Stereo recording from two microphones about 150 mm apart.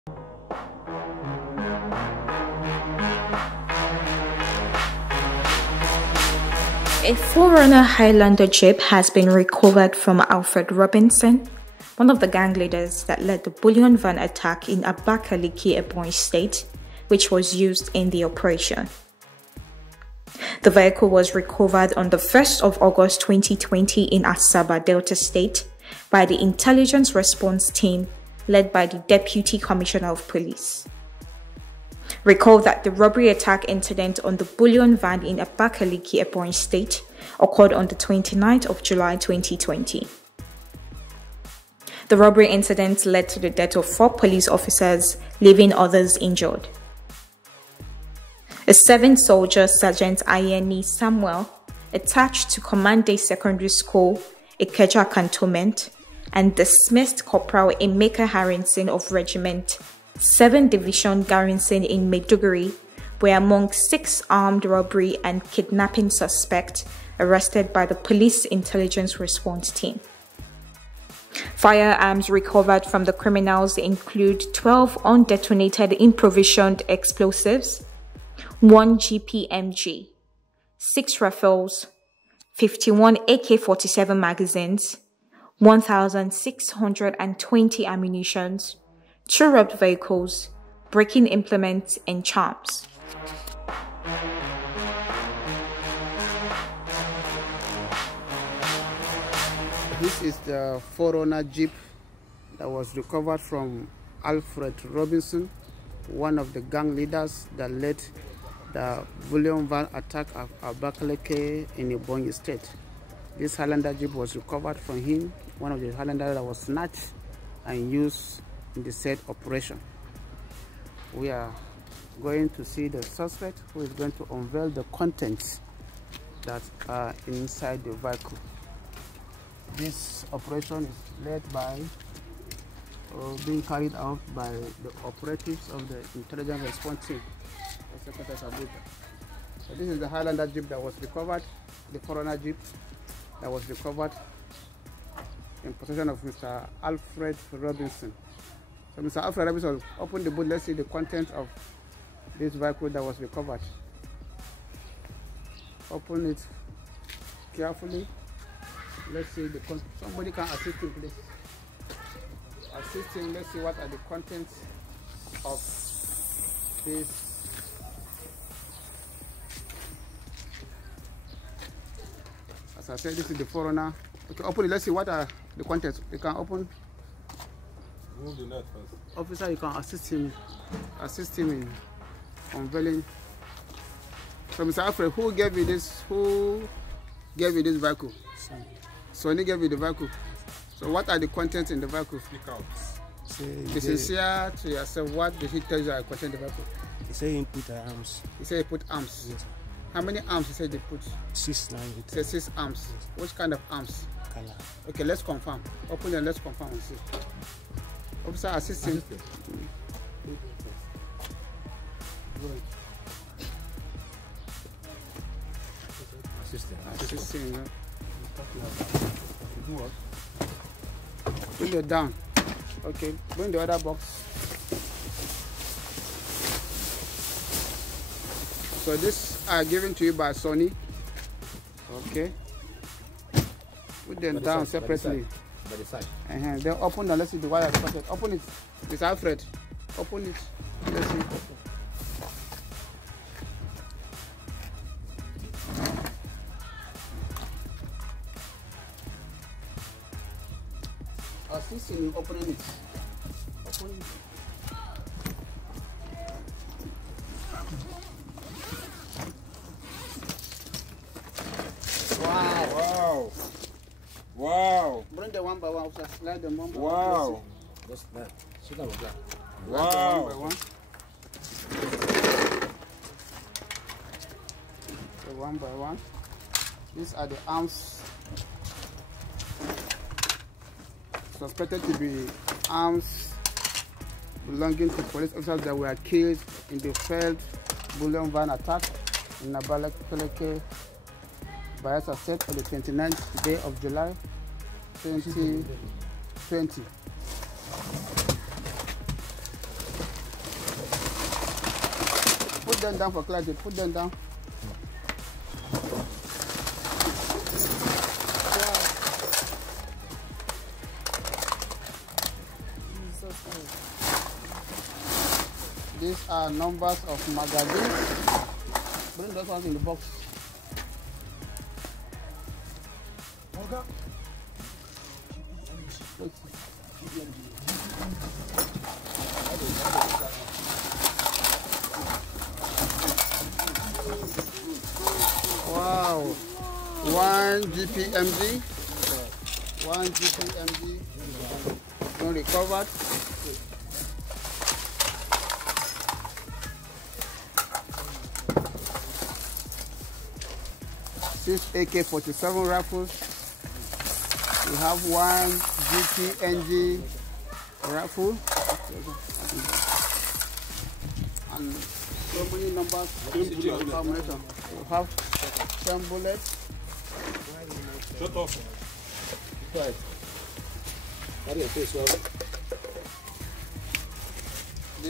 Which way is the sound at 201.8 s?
Centre (ahead or behind).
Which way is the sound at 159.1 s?
5° left (ahead or behind).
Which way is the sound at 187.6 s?
5° left (ahead or behind).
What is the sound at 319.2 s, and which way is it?
Speech, 45° right (ahead or behind).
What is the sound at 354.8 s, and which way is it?
Speech, 15° right (ahead or behind).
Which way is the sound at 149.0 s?
10° left (ahead or behind).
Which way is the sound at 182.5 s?
10° left (ahead or behind).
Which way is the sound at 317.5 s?
20° left (ahead or behind).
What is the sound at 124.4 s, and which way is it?
Speech, 15° right (ahead or behind).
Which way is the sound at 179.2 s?
Centre (ahead or behind).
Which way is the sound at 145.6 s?
15° left (ahead or behind).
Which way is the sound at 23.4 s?
Centre (ahead or behind).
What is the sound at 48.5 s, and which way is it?
A woman's voice, centre (ahead or behind).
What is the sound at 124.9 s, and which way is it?
Speech, 25° right (ahead or behind).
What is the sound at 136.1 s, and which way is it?
Speech, 5° left (ahead or behind).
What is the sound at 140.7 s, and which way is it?
Speech, 15° left (ahead or behind).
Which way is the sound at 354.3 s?
20° left (ahead or behind).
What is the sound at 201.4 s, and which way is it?
Speech, 10° right (ahead or behind).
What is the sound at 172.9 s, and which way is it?
Speech, centre (ahead or behind).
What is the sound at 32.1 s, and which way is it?
A woman's voice, 5° right (ahead or behind).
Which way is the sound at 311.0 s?
15° left (ahead or behind).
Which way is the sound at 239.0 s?
Centre (ahead or behind).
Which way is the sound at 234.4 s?
10° right (ahead or behind).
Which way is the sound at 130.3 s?
Centre (ahead or behind).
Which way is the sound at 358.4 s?
15° left (ahead or behind).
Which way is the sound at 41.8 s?
5° right (ahead or behind).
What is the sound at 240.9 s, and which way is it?
Music, 20° left (ahead or behind).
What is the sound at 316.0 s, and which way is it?
Speech, 25° right (ahead or behind).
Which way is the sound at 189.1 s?
Centre (ahead or behind).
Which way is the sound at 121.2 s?
5° right (ahead or behind).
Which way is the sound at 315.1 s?
20° left (ahead or behind).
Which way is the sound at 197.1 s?
15° right (ahead or behind).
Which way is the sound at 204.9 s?
5° left (ahead or behind).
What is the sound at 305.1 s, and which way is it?
Music, 15° left (ahead or behind).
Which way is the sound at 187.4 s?
5° left (ahead or behind).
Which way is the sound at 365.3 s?
40° left (ahead or behind).